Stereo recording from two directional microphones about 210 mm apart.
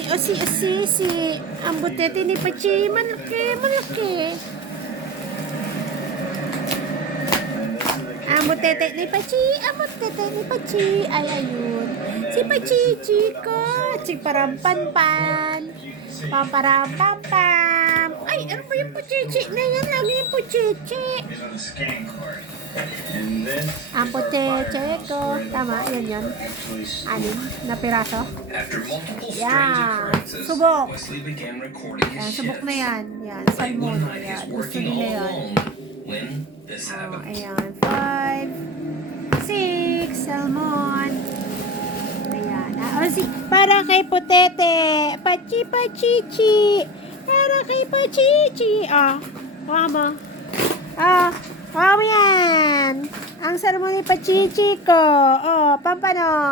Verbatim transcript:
Asi, asi, si. Ang butete ni Pachi. Malaki, malaki. Ang butete ni Pachi. Ang butete ni Pachi. Ay, ayun. Si Pachi, chiko. Chik parampan-pan. Pam-param-pam-pam. Ay, ano pa yung puchichi na yan? Lagi yung puchichi. Ang puchichi ko. Tama, yan yan. Anim na piraso. Yan. Subok. Yan, subok na yan. Yan, salmon. Yan, gusto nila yan. Oh, ayan. Five. Six. Salmon. Ayan. Ah, si, para kay Putete. Pachi-pachichi. Para kay Pachichi. Ah, mama. Ah, oh, yan. Ang salmon ni Pachichi ko. Oh, pampano.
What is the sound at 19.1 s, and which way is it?
Speech, 45° right (ahead or behind).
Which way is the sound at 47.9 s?
20° left (ahead or behind).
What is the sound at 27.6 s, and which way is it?
A woman's voice, 20° right (ahead or behind).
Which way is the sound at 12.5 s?
40° right (ahead or behind).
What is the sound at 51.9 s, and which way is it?
Speech, 15° left (ahead or behind).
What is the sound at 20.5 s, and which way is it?
Music, 40° right (ahead or behind).